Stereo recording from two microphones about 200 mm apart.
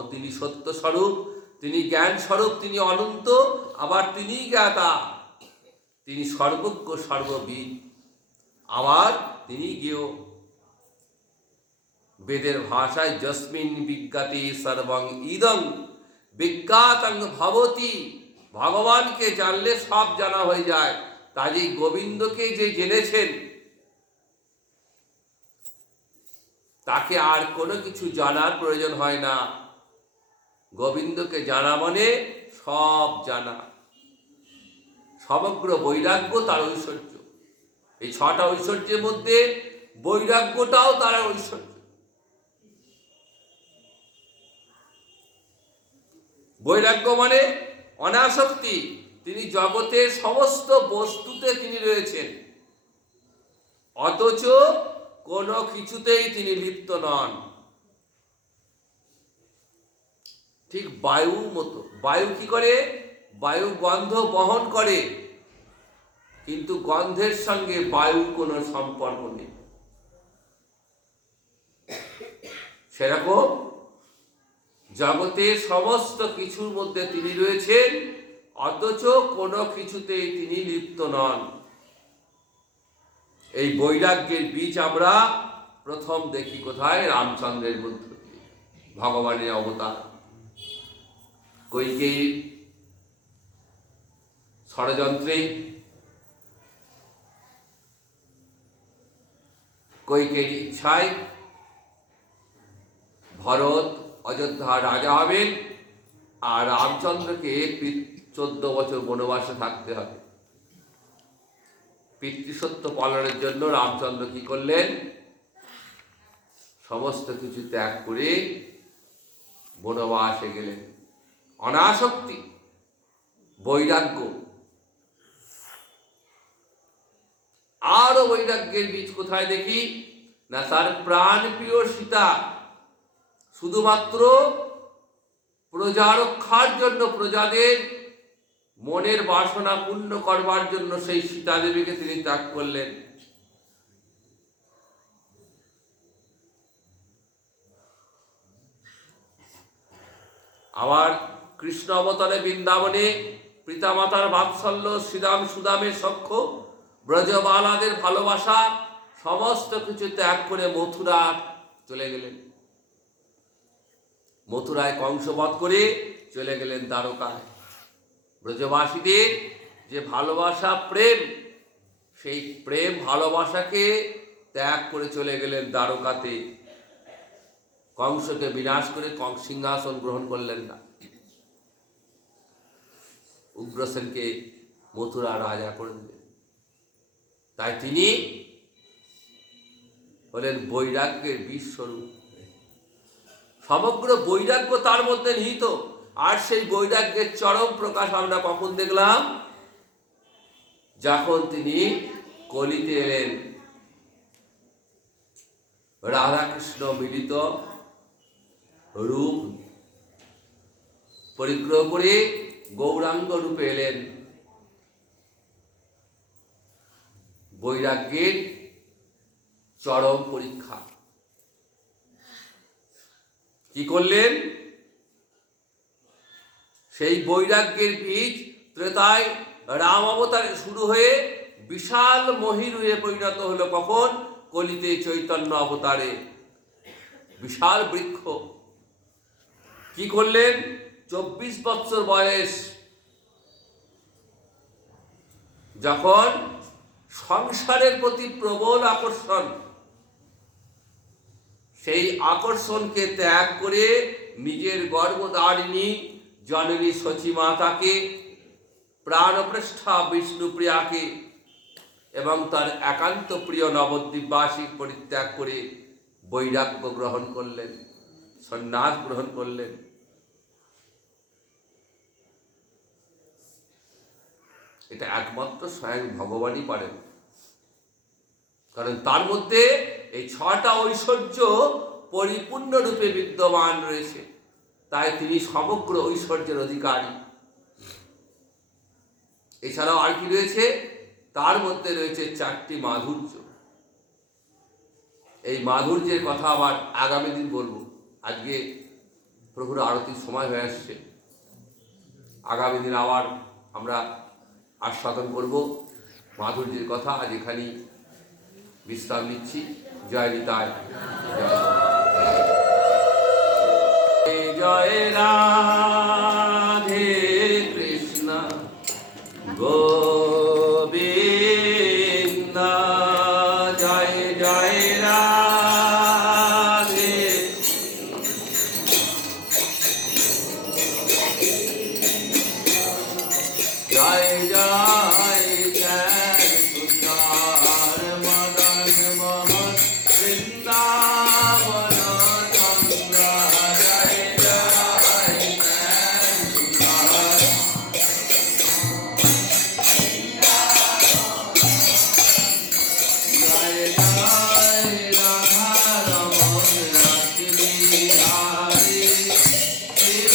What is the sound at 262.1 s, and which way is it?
A man's voice, 15° right (ahead or behind).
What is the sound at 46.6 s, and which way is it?
A man's voice, 15° right (ahead or behind).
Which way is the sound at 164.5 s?
15° right (ahead or behind).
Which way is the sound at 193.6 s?
15° right (ahead or behind).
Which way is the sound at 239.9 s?
15° right (ahead or behind).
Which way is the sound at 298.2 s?
15° right (ahead or behind).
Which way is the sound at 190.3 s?
15° right (ahead or behind).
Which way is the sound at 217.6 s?
15° right (ahead or behind).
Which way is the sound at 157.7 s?
15° right (ahead or behind).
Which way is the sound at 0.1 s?
15° right (ahead or behind).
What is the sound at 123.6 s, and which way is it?
A man's voice, 15° right (ahead or behind).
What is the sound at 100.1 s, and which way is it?
A man's voice, 15° right (ahead or behind).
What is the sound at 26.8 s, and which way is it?
A man's voice, 15° right (ahead or behind).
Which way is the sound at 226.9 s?
15° right (ahead or behind).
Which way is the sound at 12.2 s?
15° right (ahead or behind).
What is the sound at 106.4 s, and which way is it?
A man's voice, 15° right (ahead or behind).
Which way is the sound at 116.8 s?
10° right (ahead or behind).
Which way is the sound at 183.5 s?
15° right (ahead or behind).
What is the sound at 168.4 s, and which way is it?
A man's voice, 15° right (ahead or behind).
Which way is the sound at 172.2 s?
15° right (ahead or behind).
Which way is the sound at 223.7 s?
15° right (ahead or behind).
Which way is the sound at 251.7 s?
15° right (ahead or behind).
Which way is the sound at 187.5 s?
15° right (ahead or behind).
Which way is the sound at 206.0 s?
15° right (ahead or behind).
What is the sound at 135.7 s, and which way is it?
A man's voice, 15° right (ahead or behind).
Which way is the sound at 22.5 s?
15° right (ahead or behind).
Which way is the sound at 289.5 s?
15° right (ahead or behind).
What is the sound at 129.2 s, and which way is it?
A man's voice, 15° right (ahead or behind).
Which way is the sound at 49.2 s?
15° right (ahead or behind).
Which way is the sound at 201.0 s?
15° right (ahead or behind).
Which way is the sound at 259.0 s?
15° right (ahead or behind).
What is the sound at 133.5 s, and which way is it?
A man's voice, 15° right (ahead or behind).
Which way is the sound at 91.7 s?
10° right (ahead or behind).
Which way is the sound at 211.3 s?
15° right (ahead or behind).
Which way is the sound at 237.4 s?
15° right (ahead or behind).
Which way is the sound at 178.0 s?
15° right (ahead or behind).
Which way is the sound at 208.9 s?
15° right (ahead or behind).